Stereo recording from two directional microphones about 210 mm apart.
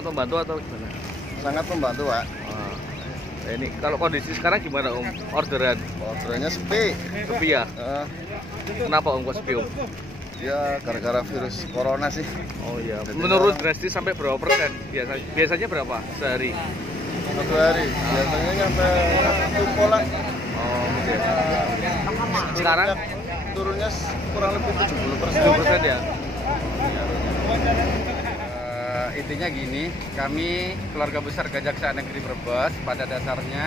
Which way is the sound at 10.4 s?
5° right (ahead or behind).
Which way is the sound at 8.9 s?
20° right (ahead or behind).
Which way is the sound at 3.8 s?
10° right (ahead or behind).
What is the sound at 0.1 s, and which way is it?
Speech, 5° right (ahead or behind).